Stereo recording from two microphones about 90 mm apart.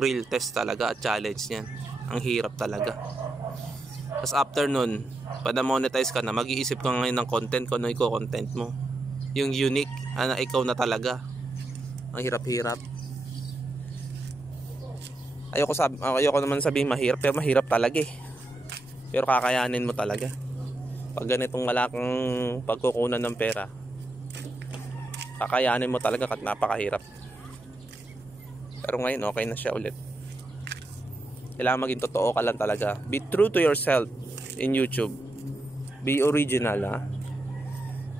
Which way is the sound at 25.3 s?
15° left (ahead or behind).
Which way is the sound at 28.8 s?
20° left (ahead or behind).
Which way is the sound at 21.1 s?
25° left (ahead or behind).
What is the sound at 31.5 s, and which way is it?
A man's voice, 20° left (ahead or behind).